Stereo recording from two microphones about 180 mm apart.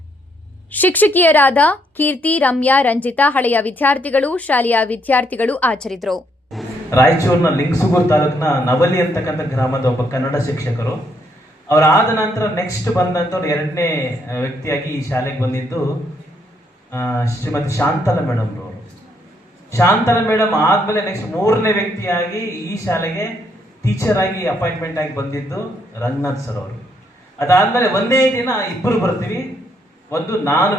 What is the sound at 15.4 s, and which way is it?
A man's voice, 15° left (ahead or behind).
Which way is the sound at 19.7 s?
15° left (ahead or behind).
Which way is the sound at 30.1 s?
15° left (ahead or behind).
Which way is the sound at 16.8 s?
15° left (ahead or behind).